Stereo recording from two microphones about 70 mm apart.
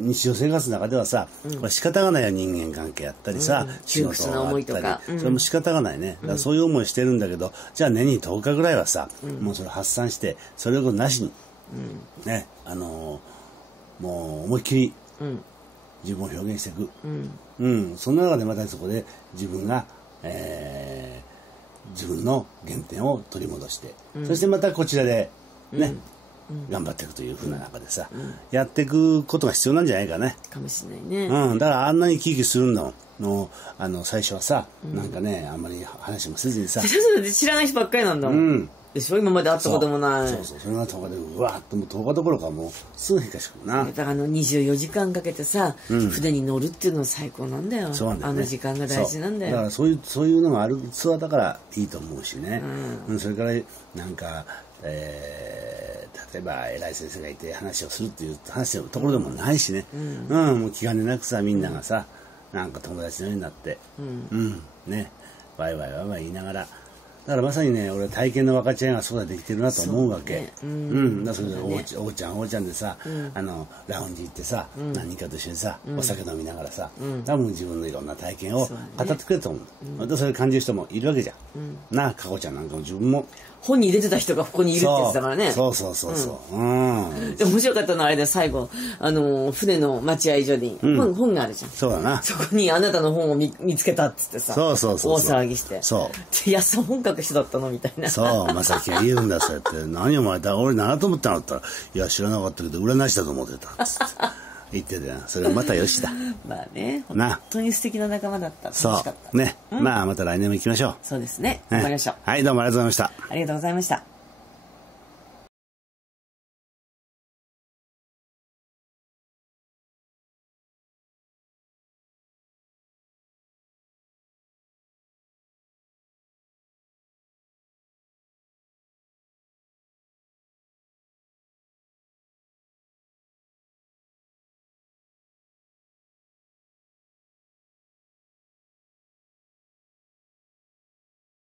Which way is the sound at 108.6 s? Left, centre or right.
Right.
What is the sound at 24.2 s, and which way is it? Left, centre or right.
Speech, right.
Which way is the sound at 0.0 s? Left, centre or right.
Right.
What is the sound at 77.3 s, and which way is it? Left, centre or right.
Speech, right.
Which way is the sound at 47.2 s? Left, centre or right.
Centre.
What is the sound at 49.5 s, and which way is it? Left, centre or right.
Speech, right.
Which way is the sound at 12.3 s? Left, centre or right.
Right.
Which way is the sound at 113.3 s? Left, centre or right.
Centre.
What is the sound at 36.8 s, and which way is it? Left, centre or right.
Speech, centre.